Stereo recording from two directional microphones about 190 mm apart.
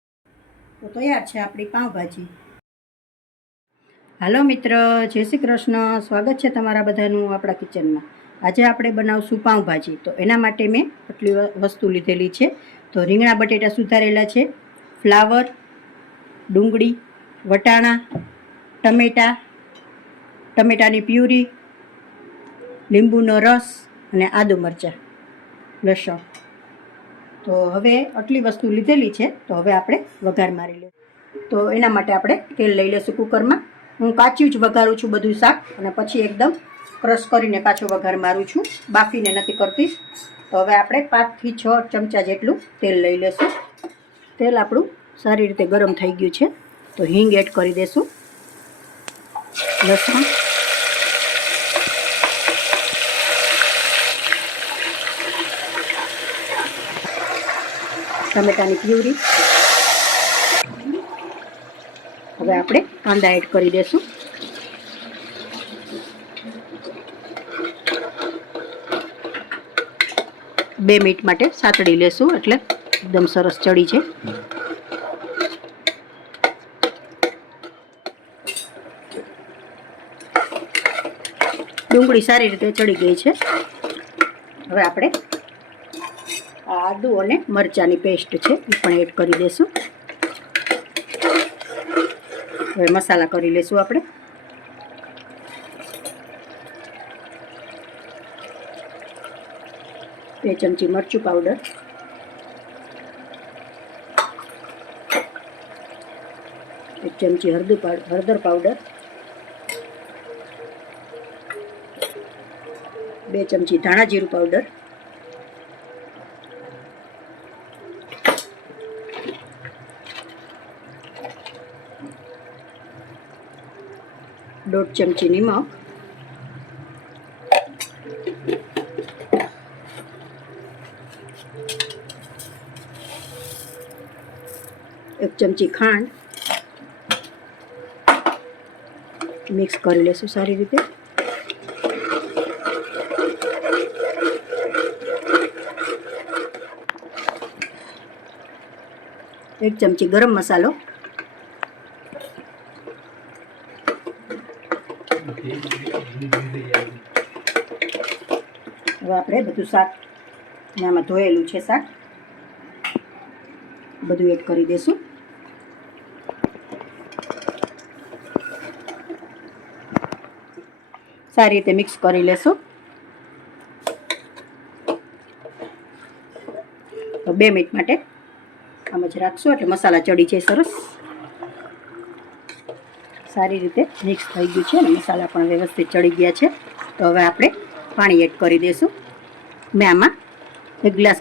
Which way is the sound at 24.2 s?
55° left (ahead or behind).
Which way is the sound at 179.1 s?
50° left (ahead or behind).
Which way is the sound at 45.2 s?
60° left (ahead or behind).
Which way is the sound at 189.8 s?
60° left (ahead or behind).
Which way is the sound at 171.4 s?
45° left (ahead or behind).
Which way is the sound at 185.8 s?
50° left (ahead or behind).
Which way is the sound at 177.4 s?
45° left (ahead or behind).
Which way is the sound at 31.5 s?
30° left (ahead or behind).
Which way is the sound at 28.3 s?
60° left (ahead or behind).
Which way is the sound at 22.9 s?
55° left (ahead or behind).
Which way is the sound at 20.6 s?
65° left (ahead or behind).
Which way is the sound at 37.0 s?
30° left (ahead or behind).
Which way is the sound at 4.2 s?
65° left (ahead or behind).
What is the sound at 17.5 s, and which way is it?
Speech, 65° left (ahead or behind).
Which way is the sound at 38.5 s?
15° left (ahead or behind).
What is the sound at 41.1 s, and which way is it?
Speech, 25° left (ahead or behind).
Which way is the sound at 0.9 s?
60° left (ahead or behind).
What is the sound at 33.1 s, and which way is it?
Speech, 45° left (ahead or behind).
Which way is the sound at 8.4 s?
65° left (ahead or behind).